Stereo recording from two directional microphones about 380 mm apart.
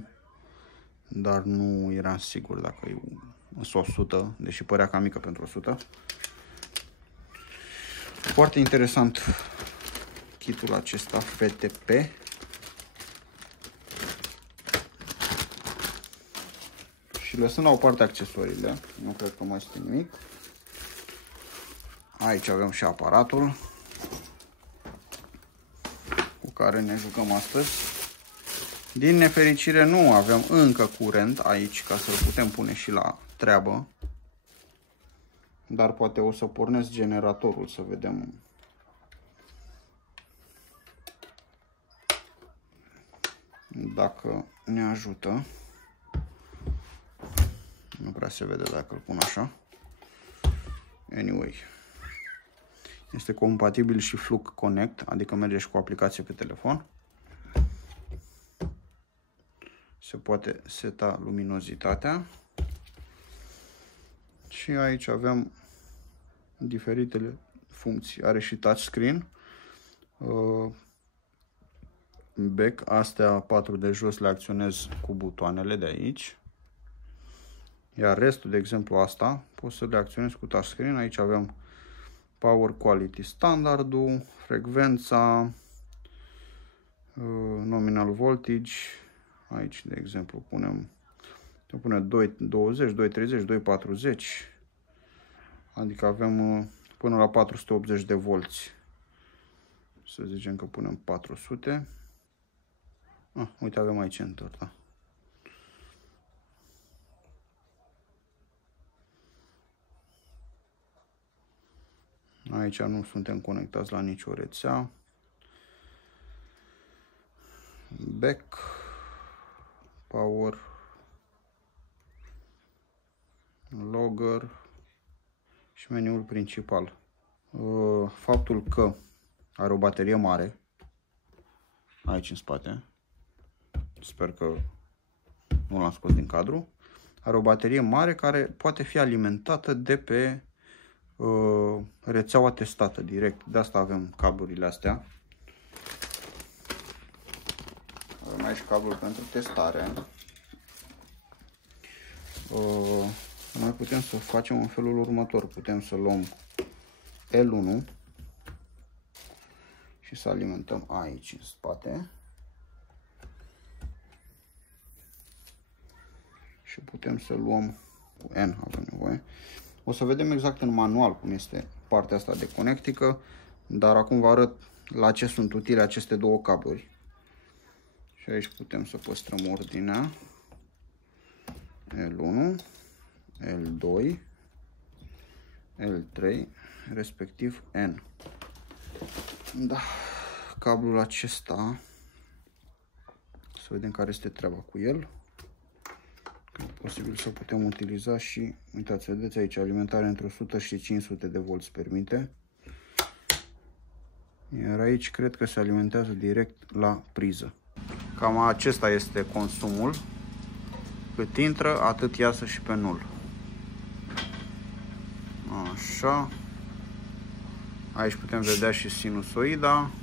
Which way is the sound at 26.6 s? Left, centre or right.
Left.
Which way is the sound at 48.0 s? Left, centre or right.
Left.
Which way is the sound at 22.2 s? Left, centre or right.
Left.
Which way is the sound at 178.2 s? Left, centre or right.
Left.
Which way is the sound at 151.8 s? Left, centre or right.
Left.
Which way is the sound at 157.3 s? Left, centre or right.
Left.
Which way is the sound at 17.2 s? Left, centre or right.
Left.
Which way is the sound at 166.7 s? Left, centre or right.
Left.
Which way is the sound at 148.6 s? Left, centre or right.
Left.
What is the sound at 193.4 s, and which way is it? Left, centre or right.
Speech, left.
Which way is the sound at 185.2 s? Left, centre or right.
Left.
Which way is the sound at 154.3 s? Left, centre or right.
Left.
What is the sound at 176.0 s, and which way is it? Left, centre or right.
Speech, left.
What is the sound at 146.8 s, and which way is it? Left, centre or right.
Typewriter, centre.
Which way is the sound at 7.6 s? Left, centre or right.
Left.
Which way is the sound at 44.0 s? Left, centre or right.
Left.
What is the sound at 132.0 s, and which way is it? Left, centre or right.
Speech, centre.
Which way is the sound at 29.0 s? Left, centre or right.
Left.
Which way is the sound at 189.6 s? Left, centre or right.
Left.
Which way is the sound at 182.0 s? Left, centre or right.
Left.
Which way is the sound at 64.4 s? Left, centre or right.
Left.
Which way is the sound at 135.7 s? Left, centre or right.
Centre.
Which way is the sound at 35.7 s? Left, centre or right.
Left.